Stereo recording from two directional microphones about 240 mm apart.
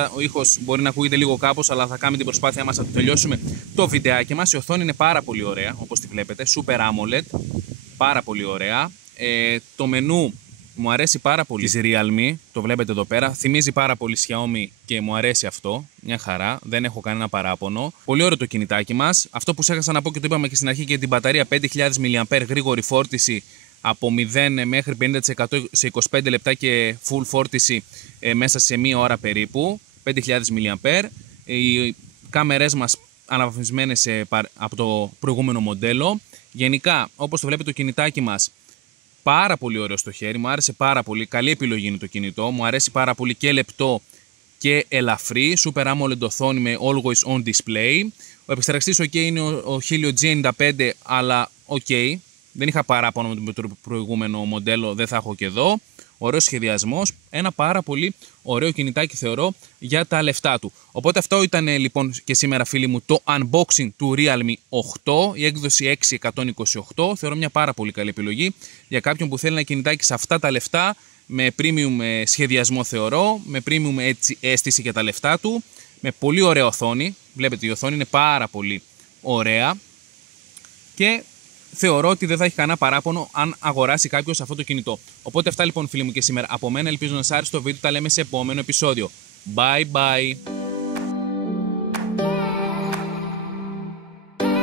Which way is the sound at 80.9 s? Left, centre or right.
Right.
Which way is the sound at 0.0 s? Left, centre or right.
Right.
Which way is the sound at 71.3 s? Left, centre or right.
Right.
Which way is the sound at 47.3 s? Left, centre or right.
Right.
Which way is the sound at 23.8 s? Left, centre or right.
Right.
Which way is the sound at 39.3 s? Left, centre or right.
Right.